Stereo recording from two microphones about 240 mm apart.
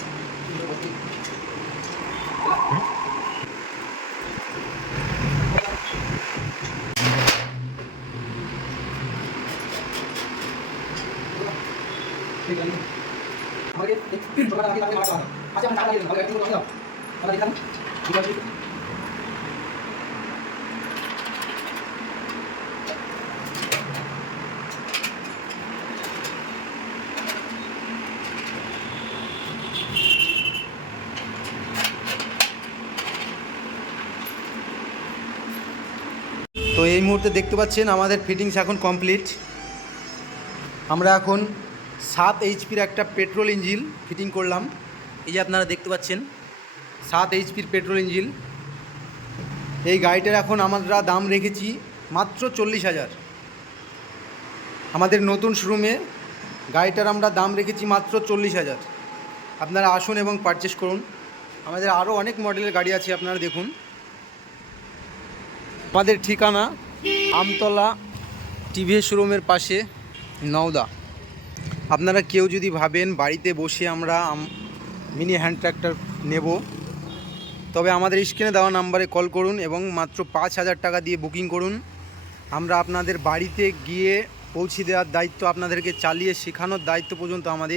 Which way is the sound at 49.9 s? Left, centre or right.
Centre.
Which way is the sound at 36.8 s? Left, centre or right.
Centre.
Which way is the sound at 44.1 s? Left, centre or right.
Centre.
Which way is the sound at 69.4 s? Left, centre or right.
Centre.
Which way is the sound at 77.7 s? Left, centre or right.
Centre.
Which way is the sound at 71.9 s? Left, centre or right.
Centre.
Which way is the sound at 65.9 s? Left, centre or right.
Centre.